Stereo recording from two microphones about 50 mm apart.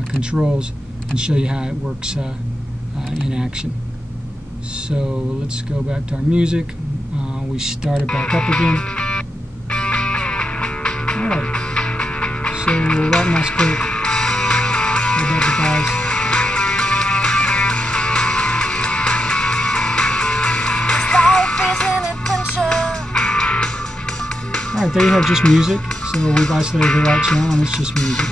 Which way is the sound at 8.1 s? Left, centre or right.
Centre.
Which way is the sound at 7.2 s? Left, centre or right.
Centre.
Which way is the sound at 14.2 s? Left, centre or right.
Centre.